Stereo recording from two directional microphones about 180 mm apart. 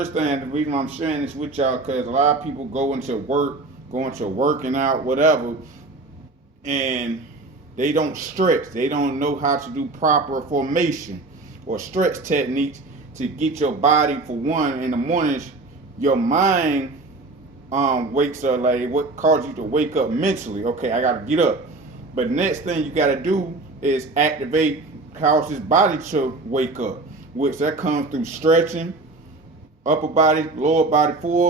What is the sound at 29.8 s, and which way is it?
Speech, 45° right (ahead or behind).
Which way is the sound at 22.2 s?
40° right (ahead or behind).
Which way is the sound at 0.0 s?
40° right (ahead or behind).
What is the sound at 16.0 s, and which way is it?
Speech, 45° right (ahead or behind).